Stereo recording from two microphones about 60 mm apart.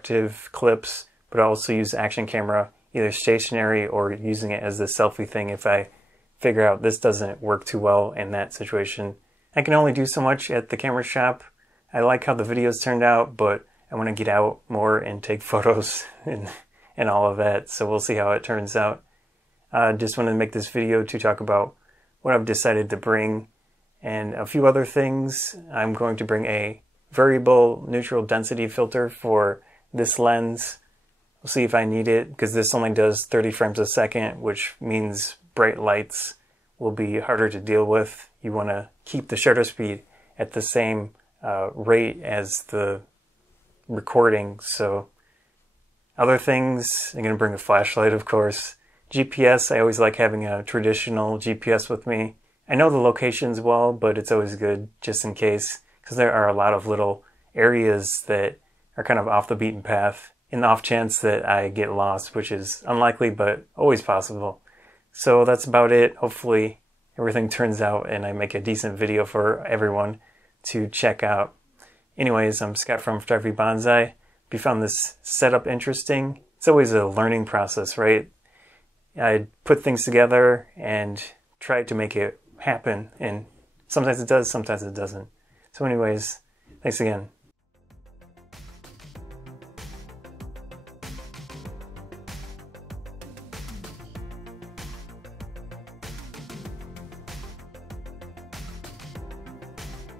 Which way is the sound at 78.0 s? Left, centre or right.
Right.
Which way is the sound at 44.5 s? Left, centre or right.
Right.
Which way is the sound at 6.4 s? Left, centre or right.
Right.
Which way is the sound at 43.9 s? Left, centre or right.
Right.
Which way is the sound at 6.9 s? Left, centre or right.
Right.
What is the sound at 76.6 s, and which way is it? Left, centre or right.
Speech, right.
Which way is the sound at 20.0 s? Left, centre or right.
Right.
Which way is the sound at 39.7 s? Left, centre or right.
Right.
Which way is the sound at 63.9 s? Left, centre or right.
Right.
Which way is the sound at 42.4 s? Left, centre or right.
Right.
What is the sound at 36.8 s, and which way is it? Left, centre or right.
Speech, right.